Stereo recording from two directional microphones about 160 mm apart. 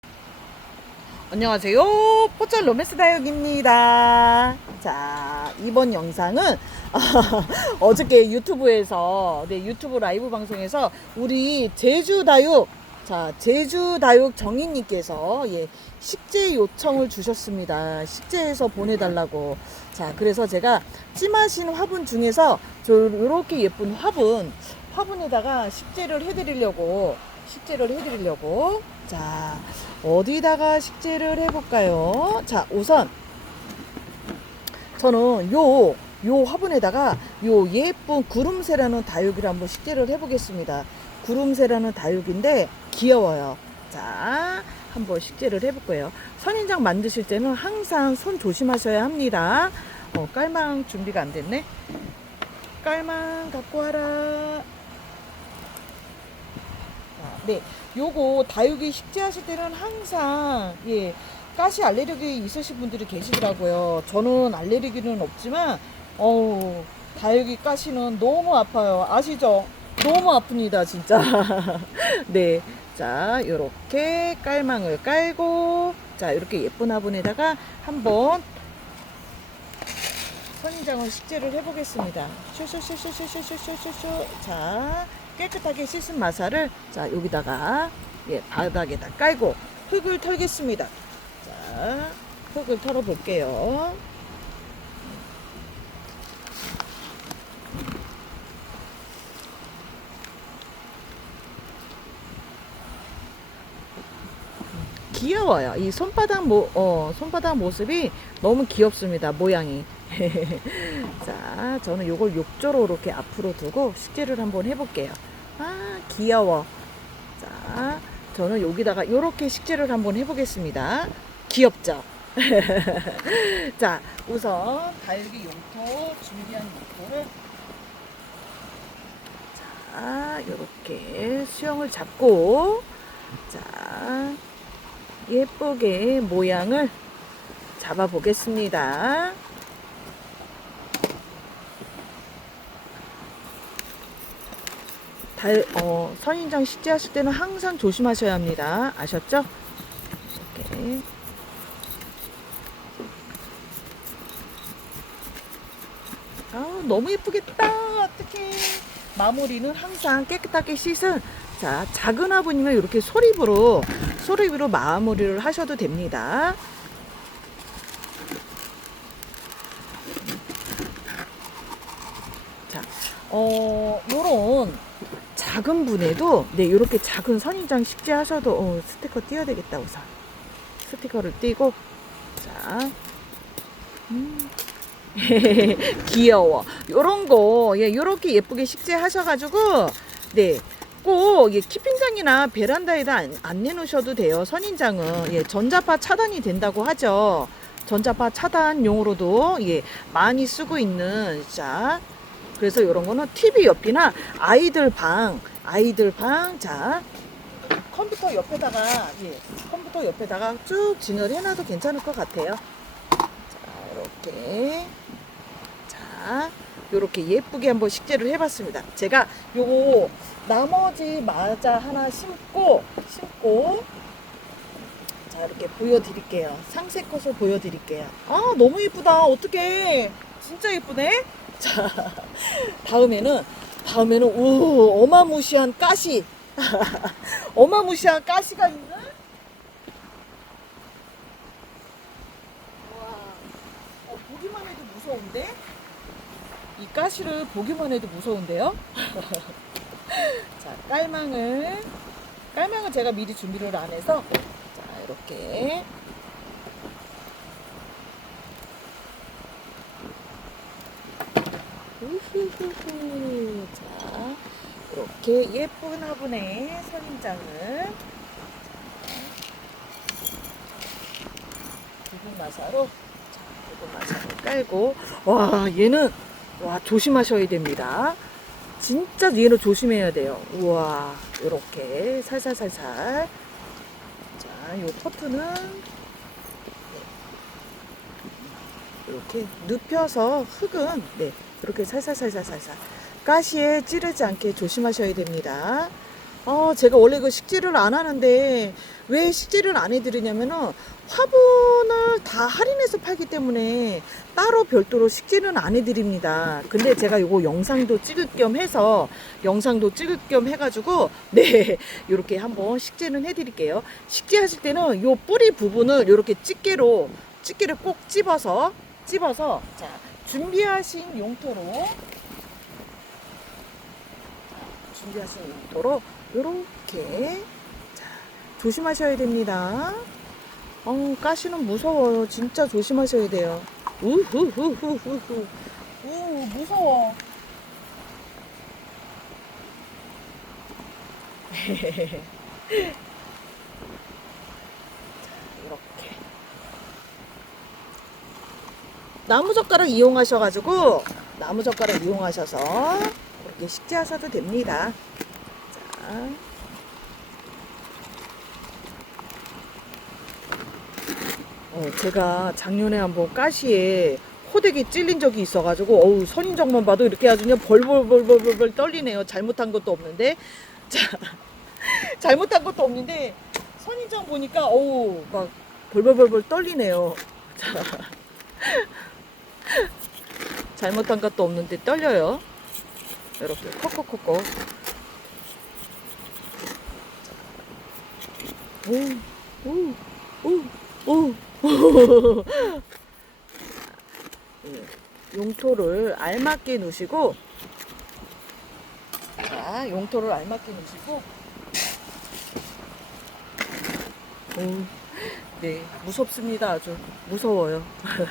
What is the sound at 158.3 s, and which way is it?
Speech, 65° left (ahead or behind).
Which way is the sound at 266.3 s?
15° left (ahead or behind).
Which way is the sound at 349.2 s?
30° right (ahead or behind).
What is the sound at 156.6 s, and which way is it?
Speech, 5° left (ahead or behind).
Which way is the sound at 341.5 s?
55° left (ahead or behind).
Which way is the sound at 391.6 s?
Centre (ahead or behind).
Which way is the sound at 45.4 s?
10° left (ahead or behind).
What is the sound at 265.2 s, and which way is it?
Speech, 20° right (ahead or behind).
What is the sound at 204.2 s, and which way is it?
Speech, 15° right (ahead or behind).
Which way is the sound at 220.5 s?
60° left (ahead or behind).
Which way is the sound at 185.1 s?
10° left (ahead or behind).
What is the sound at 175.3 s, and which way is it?
Speech, 10° right (ahead or behind).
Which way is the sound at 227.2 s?
50° left (ahead or behind).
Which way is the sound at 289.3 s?
20° left (ahead or behind).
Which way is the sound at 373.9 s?
45° left (ahead or behind).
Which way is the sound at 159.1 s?
50° left (ahead or behind).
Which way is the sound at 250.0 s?
30° right (ahead or behind).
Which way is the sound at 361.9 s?
15° left (ahead or behind).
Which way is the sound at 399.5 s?
Centre (ahead or behind).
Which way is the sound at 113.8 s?
15° left (ahead or behind).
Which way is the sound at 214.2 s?
20° right (ahead or behind).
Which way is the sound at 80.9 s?
60° left (ahead or behind).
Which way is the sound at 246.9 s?
35° right (ahead or behind).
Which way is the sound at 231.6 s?
25° left (ahead or behind).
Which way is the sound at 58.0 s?
30° left (ahead or behind).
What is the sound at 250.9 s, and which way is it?
Speech, 30° right (ahead or behind).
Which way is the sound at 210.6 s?
20° right (ahead or behind).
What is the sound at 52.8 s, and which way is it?
Speech, 5° right (ahead or behind).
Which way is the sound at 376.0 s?
15° left (ahead or behind).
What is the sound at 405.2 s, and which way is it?
Speech, 5° left (ahead or behind).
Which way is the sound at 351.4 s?
30° left (ahead or behind).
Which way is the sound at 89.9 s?
35° left (ahead or behind).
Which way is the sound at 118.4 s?
10° left (ahead or behind).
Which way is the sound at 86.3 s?
5° right (ahead or behind).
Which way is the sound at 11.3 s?
25° right (ahead or behind).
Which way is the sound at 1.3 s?
Centre (ahead or behind).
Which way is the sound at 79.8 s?
75° left (ahead or behind).